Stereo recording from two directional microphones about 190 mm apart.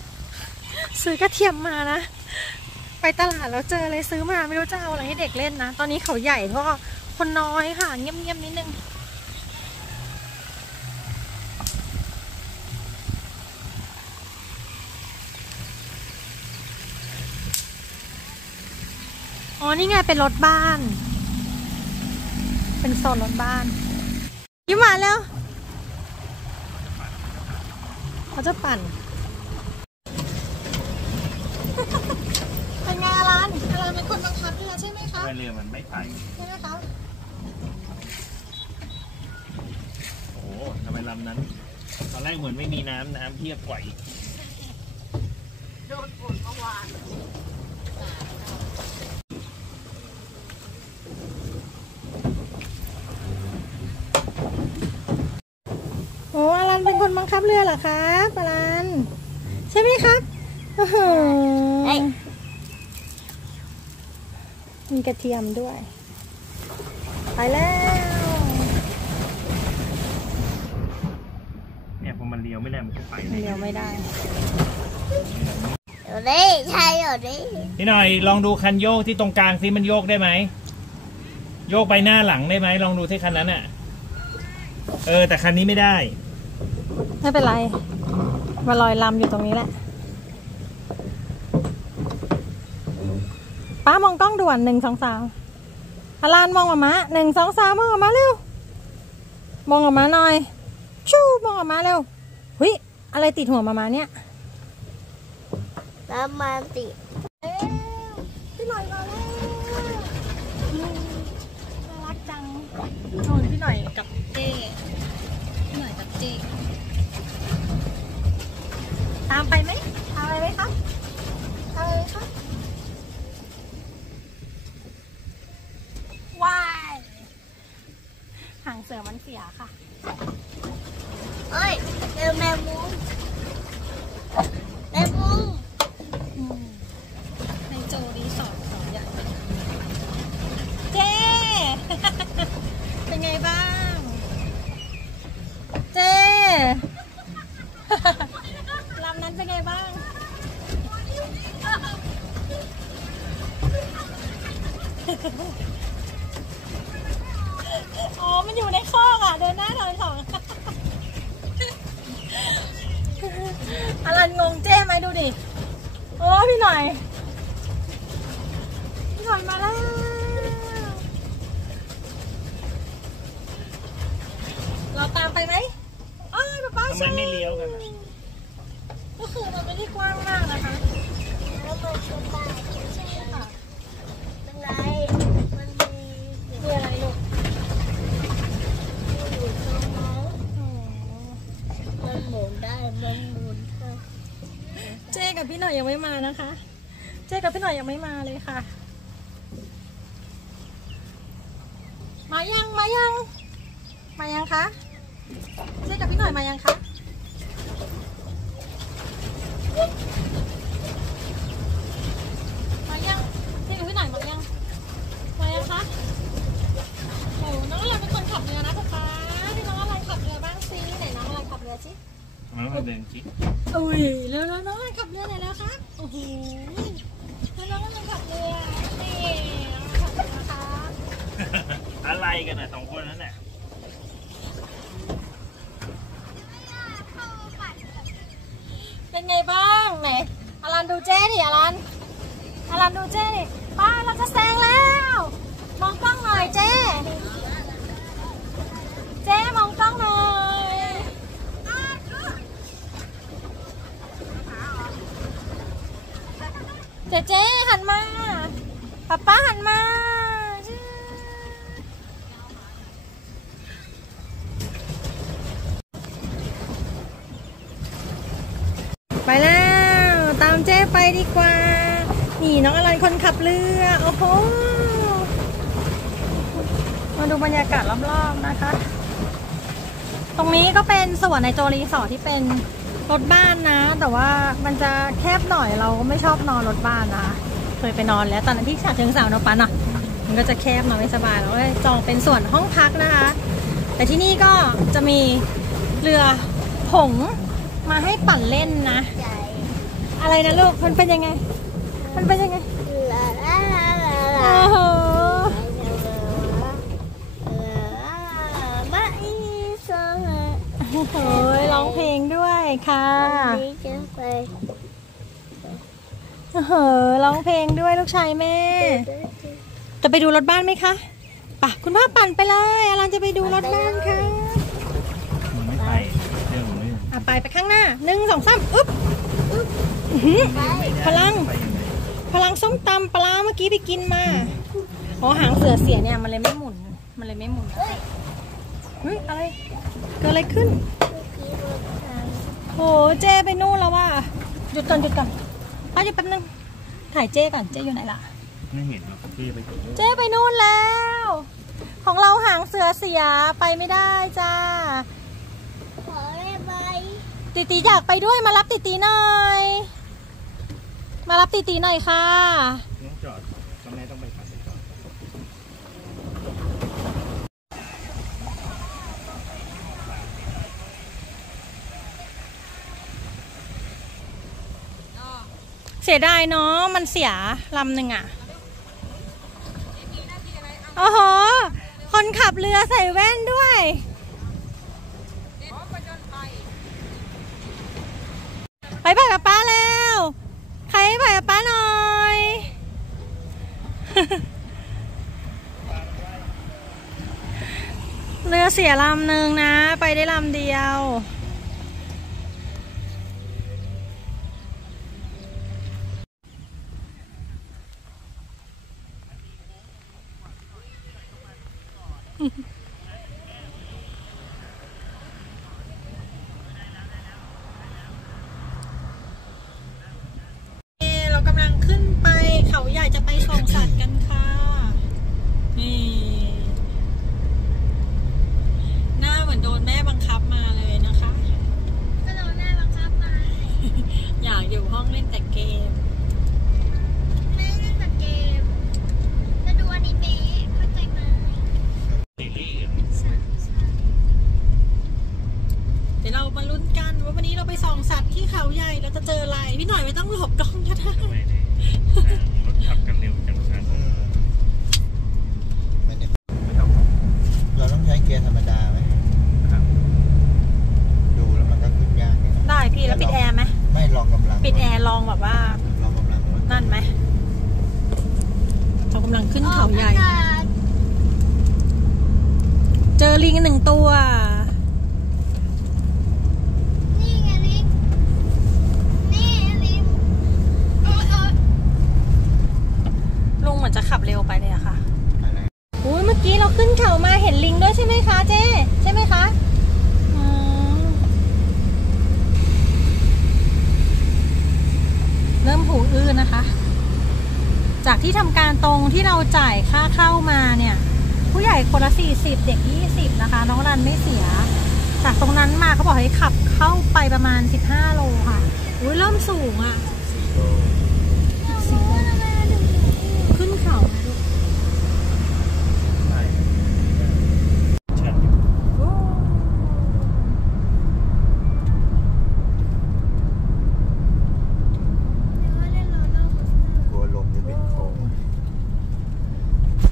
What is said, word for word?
ซื้อกระเทียมมานะไปตลาดแล้วเจอเลยซื้อมาไม่รู้จะเอาอะไรให้เด็กเล่นนะตอนนี้เขาใหญ่ก็คนน้อยค่ะเงียบๆนิดนึงอ๋อนี่ไงเป็นรถบ้านเป็นโซนรถบ้านยิ้มมาแล้วเขาจะปั่นเป็นไงอลันอลันเป็นคนบังคับเรือใช่ไหมคะเรือมันไม่ไปใช่ไหมคะโอ้โหทำไมลำนั้นตอนแรกเหมือนไม่มีน้ำน้ำเพียบกว่าอีกโดนฝนเมื่อวานโอ้อลันเป็นคนบังคับเรือเหรอครับอลันใช่ไหมครับโอ้โหมีกระเทียมด้วยไปแล้วเนี่ยพอมันเลี้ยวไม่ได้มันก็ไปเลี้ยวไม่ได้เดี๋ยวนี้ใช่เดี๋ยวนี้นี่หน่อยลองดูคันโยกที่ตรงกลางซิมันโยกได้ไหมโยกไปหน้าหลังได้ไหมลองดูที่คันนั้นอ่ะเออแต่คันนี้ไม่ได้ไม่เป็นไรมาลอยลำอยู่ตรงนี้แหละป้ามองกล้องด่วนหนึ่งสองสามอลันมองออกมาหนึ่งสองสามมองออกมาเร็วมองออกมาหน่อยชูมองออกมาเร็วเฮ้ยอะไรติดหัวมามาเนี่ยน้ำมันติดพี่หน่อยมาแล้วน่ารักจังโดนพี่หน่อยกับเจ้พี่หน่อยกับเจ้ตามไปไหมตามไปไหมครับตามไปไหมครับว้ายหางเสือมันเสียค่ะเอ้ยเจอแมงมุมแมงมุมในโจรีสอร์ทสองอย่างเจ๊เป็นไงบ้างเจ๊ลำนั้นเป็นไงบ้างอ๋อมันอยู่ในคอกอ่ะเดินหน้าถอยหลังอลันงงเจ้ไหมดูดิโอ้พี่หน่อยพี่หน่อยมาแล้วเราตามไปไหมอ้าวป๊าป๊าทำไมไม่เลี้ยวกันก็คือมันไม่ได้กว้างมากนะคะแล้วมันสบายใช่ค่ะเป็นไรมันมีมีอะไรลูกอยู่ตรงนั้นมันหมุนได้มันหมุนเจ๊กับพี่หน่อยยังไม่มานะคะเจ๊กับพี่หน่อยยังไม่มาเลยค่ะมายังมายังมายังคะเจ๊กับพี่หน่อยมายังคะมายังเจ๊กับพี่หน่อยมายังมายังคะโอ้น้องอะไรเป็นคนขับเรือนะป๊าป๊าที่น้องอะไรขับเรือบ้างซิไหนน้องอะไรขับเรือสิน้องอะไรเดินจิอุ้ยแล้วน้องอะไรขับเรือไหนแล้วคะโอ้โหแล้วน้องอะไรขับเรือนี่น้องขับเรือนะคะอะไรกันน่ะสองคนนั้นน่ะเป็นไงบ้างไหนอลันดูเจ้ดิอลันอลันดูเจ้ดิป้าเราจะแซงแล้วมองกล้องหน่อยเจ้เจ้มองกล้องหน่อยเจ๊เจ๊หันมาป๊าป๊าหันมา ไปแล้วตามเจ๊ไปดีกว่านี่น้องอลันคนขับเรือโอ้โหมาดูบรรยากาศรอบๆนะคะตรงนี้ก็เป็นส่วนในโจรีสอร์ทที่เป็นรถบ้านนะแต่ว่ามันจะแคบหน่อยเราก็ไม่ชอบนอนรถบ้านนะเคยไปนอนแล้วตอนนั้นที่ฉะเชิงเทราเนาะปันอ่ะมันก็จะแคบนอนไม่สบายแล้วก็จองเป็นส่วนห้องพักนะคะแต่ที่นี่ก็จะมีเรือผงมาให้ปั่นเล่นนะอะไรนะลูกมันเป็นยังไงมันเป็นยังไงโอ้โหโอ้ยร้องเพลงด้วยค่ะโอ้โหร้องเพลงด้วยลูกชายแม่จะไปดูรถบ้านไหมคะป่ะคุณพ่อปั่นไปเลยเราจะไปดูรถบ้านค่ะไม่ไปเรื่องนี้อ่ะไปไปข้างหน้าหนึ่งสองสามอุ๊บพลังพลังส้มตำปลาเมื่อกี้ไปกินมาอ๋อหางเสือเสียเนี่ยมันเลยไม่หมุนมันเลยไม่หมุนเฮ้ยอะไรเกิดอะไรขึ้นโหเจ้ไปนู่นแล้วว่ะหยุดก่อนหยุดก่อนป้าหยุดแป๊บนึงถ่ายเจ้ก่อนเจ้อยู่ไหนล่ะไม่เห็นหรอกเจ้ไปเจ้ไปนู่นแล้วของเราหางเสือเสียไปไม่ได้จ้าขอได้ไหมติตีอยากไปด้วยมารับติตีหน่อยมารับติตีหน่อยค่ะต้องจอดทำไมต้องไปขับไปจอดเสียดายเนาะมันเสียลำหนึ่งอ่ะโอ้โหคนขับเรือใส่แว่นด้วยไปไปกับป้าแล้วใครไปกับป้าหน่อยเรือเสียลำหนึ่งนะไปได้ลำเดียวเรากำลังขึ้นไปเขาใหญ่จะไปส่องสัตว์กันค่ะนี่หน้าเหมือนโดนแม่บังคับมาเลยนะคะก็โดนแม่บังคับมาอยากอยู่ห้องเล่นแต่เกมไม่เล่นแต่เกมจะดูอนิเมะเข้าใจไหมเดี๋ยวเรามาลุ้นกันว่าวันนี้เราไปส่องสัตว์ที่เขาใหญ่เราจะเจออะไรพี่หน่อยไม่ต้องหลบกล้องก็ได้รถขับกันเร็วจังนะเราต้องใช้เกียร์ธรรมดาไหมดูแล้วมันก็ขึ้นยากได้พี่แล้วปิดแอร์ไหมไม่ลองกำลังปิดแอร์ลองแบบว่าลองกำลังนั่นไหมเรากำลังขึ้นเขาใหญ่เจอลิงหนึ่งตัวนี่ไงลิงนี่ลิงลุงเหมือนจะขับเร็วไปเลยอะค่ะอุ้ยเมื่อกี้เราขึ้นเขามาเห็นลิงด้วยใช่ไหมคะเจ๊ใช่ไหมคะเริ่มหูอื้อนะคะจากที่ทำการตรงที่เราจ่ายค่าเข้ามาเนี่ยผู้ใหญ่คนละสี่สิบเด็กยี่สิบนะคะน้องรันไม่เสียจากตรงนั้นมาเขาบอกให้ขับเข้าไปประมาณสิบห้าโลค่ะอุ้ยเริ่มสูงอ่ะขึ้นเขา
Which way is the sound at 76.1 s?
Centre (ahead or behind).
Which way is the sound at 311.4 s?
30° left (ahead or behind).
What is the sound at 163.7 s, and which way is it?
Vehicle, 10° right (ahead or behind).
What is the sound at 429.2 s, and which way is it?
Vehicle, 30° left (ahead or behind).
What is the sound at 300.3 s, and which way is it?
Speech, 30° left (ahead or behind).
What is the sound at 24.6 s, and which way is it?
A child's voice, centre (ahead or behind).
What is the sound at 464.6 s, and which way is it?
Speech, centre (ahead or behind).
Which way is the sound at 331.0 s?
35° left (ahead or behind).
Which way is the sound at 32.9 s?
15° right (ahead or behind).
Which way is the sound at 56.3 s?
30° left (ahead or behind).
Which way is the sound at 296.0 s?
45° left (ahead or behind).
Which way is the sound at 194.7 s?
45° left (ahead or behind).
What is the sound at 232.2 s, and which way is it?
Speech, 5° left (ahead or behind).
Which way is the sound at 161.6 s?
50° left (ahead or behind).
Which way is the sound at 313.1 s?
15° left (ahead or behind).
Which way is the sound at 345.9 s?
35° left (ahead or behind).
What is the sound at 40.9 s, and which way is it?
Speech, 25° left (ahead or behind).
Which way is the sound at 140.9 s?
45° left (ahead or behind).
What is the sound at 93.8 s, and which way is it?
A woman's voice, 10° left (ahead or behind).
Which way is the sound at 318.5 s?
45° left (ahead or behind).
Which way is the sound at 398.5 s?
5° left (ahead or behind).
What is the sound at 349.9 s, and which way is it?
Speech, 20° right (ahead or behind).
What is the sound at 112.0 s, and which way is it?
Vehicle, 10° right (ahead or behind).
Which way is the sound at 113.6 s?
15° left (ahead or behind).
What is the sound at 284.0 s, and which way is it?
Speech, 10° right (ahead or behind).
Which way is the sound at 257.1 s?
25° right (ahead or behind).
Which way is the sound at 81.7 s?
30° left (ahead or behind).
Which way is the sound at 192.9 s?
30° left (ahead or behind).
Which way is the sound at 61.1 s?
20° left (ahead or behind).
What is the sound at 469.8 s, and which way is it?
Speech, 55° right (ahead or behind).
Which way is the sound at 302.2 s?
15° left (ahead or behind).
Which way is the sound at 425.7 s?
25° left (ahead or behind).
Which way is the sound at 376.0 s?
5° right (ahead or behind).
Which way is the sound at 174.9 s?
20° right (ahead or behind).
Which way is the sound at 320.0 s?
35° left (ahead or behind).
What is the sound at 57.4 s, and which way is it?
Speech, 35° left (ahead or behind).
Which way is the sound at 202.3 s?
20° right (ahead or behind).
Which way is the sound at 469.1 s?
45° right (ahead or behind).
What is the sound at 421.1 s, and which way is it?
Cat, 15° left (ahead or behind).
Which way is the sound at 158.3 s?
40° left (ahead or behind).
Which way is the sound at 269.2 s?
45° left (ahead or behind).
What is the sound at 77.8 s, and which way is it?
Speech, 30° left (ahead or behind).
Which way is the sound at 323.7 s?
45° left (ahead or behind).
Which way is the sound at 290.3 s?
50° left (ahead or behind).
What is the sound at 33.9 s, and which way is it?
Speech, 25° right (ahead or behind).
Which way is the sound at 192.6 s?
40° left (ahead or behind).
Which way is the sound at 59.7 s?
25° left (ahead or behind).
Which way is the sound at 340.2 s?
35° left (ahead or behind).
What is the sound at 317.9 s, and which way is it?
Speech, 20° left (ahead or behind).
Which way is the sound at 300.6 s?
45° left (ahead or behind).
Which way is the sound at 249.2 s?
10° right (ahead or behind).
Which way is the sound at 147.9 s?
20° left (ahead or behind).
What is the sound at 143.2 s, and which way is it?
Music, 50° left (ahead or behind).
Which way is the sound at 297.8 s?
15° right (ahead or behind).